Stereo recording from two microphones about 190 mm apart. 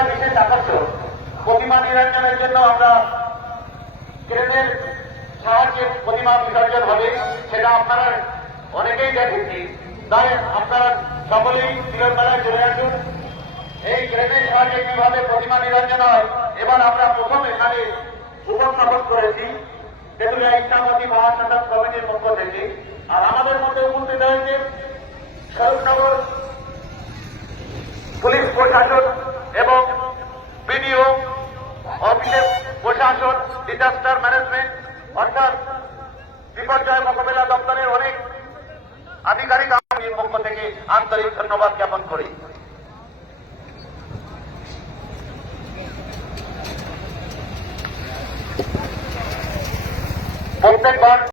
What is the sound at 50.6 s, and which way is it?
Speech, 25° left (ahead or behind).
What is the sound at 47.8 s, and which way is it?
Vehicle, 45° left (ahead or behind).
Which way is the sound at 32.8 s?
Centre (ahead or behind).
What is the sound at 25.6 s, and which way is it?
A man's voice, 25° left (ahead or behind).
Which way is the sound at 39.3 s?
15° right (ahead or behind).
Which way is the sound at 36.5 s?
15° right (ahead or behind).